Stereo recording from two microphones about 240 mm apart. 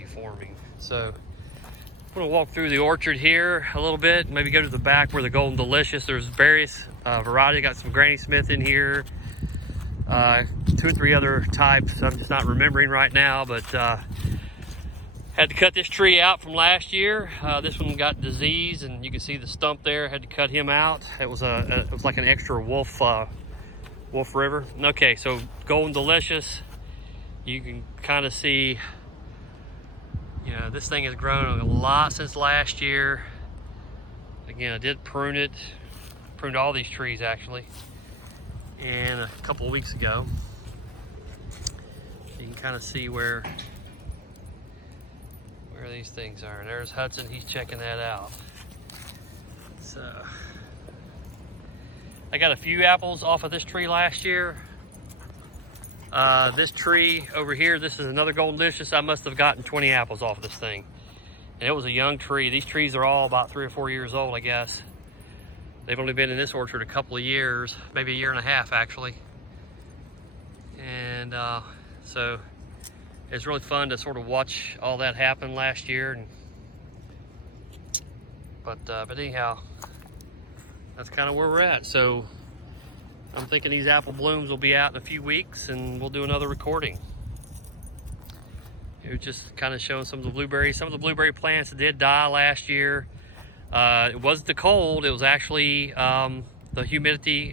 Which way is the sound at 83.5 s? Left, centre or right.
Centre.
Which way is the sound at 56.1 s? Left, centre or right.
Centre.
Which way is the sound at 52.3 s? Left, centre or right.
Centre.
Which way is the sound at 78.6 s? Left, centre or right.
Centre.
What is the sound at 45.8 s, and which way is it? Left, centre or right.
Speech, centre.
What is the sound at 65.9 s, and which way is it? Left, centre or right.
Speech, centre.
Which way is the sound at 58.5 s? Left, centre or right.
Centre.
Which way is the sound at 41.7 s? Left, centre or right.
Centre.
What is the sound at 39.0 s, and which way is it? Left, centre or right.
Speech, centre.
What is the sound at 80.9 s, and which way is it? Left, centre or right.
Speech, centre.